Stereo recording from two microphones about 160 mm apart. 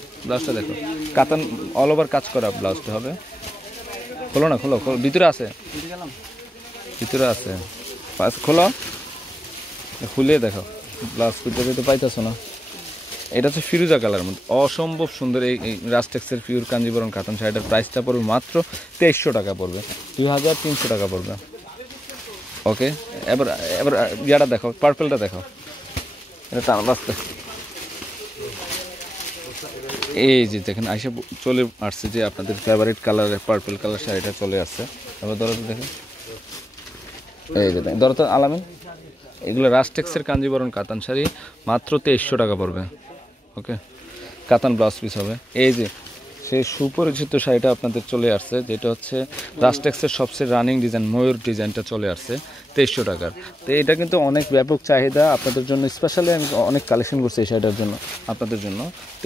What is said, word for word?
ব্লাউজটা দেখো, কাতান অল ওভার কাজ করা ব্লাউজটা হবে। খোলো না, খোলো, ভিতরে আছে, ভিতরে আছে, খোলো, খুলে দেখো ব্লাউজ ভিতরে তো পাইতেছো না। এটা হচ্ছে ফিরোজা কালার মধ্যে অসম্ভব সুন্দর এই রাস্টেক্সের পিওর কাঞ্জিবরম কাতান শাড়িটার প্রাইসটা পড়বে মাত্র তেইশশো টাকা পড়বে, দুই হাজার তিনশো টাকা পড়বে। ওকে, এবার এবার ইয়াটা দেখো, পার্পেলটা দেখো, এটা টান বাঁচতে, এই যে দেখেন আইসা চলে আসছে যে আপনাদের ফেভারিট কালারের পার্পেল কালার শাড়িটা চলে আসছে। এবার ধরো তো দেখেন, এই যে ধরো তো আলামিন, এগুলো রাস্টেক্সের কাঞ্জিবরম কাতান শাড়ি মাত্র তেইশশো টাকা পড়বে। ওকে, কাতান ব্লাউজ পিস হবে। এই যে সেই সুপরিচিত শাড়িটা আপনাদের চলে আসছে, যেটা হচ্ছে রাস্টেক্সের সবচেয়ে রানিং ডিজাইন ময়ূর ডিজাইনটা চলে আসছে তেইশশো টাকার। তো এটা কিন্তু অনেক ব্যাপক চাহিদা, আপনাদের জন্য স্পেশালি আমি অনেক কালেকশন করছি এই শাড়িটার জন্য আপনাদের জন্য।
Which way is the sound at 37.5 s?
20° left (ahead or behind).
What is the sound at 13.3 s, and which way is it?
Speech, 10° left (ahead or behind).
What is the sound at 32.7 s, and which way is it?
Speech, 15° left (ahead or behind).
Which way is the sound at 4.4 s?
Centre (ahead or behind).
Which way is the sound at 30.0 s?
5° left (ahead or behind).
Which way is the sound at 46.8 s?
5° left (ahead or behind).